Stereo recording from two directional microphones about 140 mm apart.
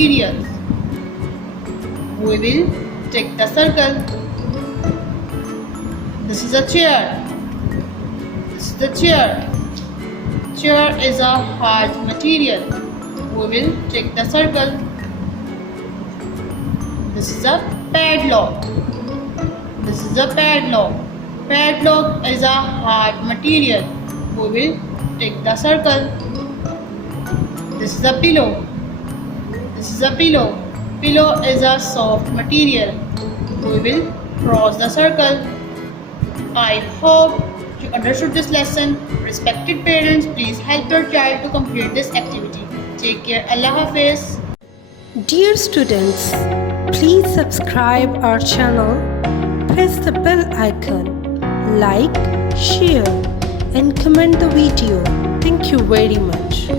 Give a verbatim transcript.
materials. We will take the circle. This is a chair. This is the chair. Chair is a hard material. We will take the circle. This is a padlock. This is a padlock. Padlock is a hard material. We will take the circle. This is a pillow. This is a pillow. Pillow is a soft material. We will cross the circle. I hope you understood this lesson. Respected parents, please help your child to complete this activity. Take care. Allah Hafiz. Dear students, please subscribe our channel. Press the bell icon. Like, share and comment the video. Thank you very much.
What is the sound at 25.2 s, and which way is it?
Music, 60° left (ahead or behind).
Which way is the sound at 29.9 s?
55° left (ahead or behind).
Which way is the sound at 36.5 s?
60° left (ahead or behind).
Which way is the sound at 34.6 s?
60° left (ahead or behind).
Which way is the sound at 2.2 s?
60° left (ahead or behind).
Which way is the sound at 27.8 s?
60° left (ahead or behind).